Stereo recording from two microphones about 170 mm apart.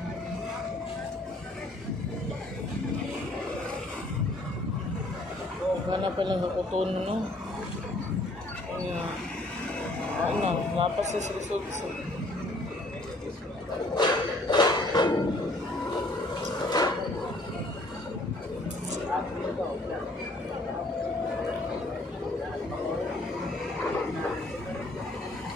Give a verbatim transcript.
Hanap pa lang ako tono, no? Ayan. Ano, lapas sa results.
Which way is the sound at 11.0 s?
45° right (ahead or behind).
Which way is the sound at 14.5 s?
25° left (ahead or behind).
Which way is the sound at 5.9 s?
25° right (ahead or behind).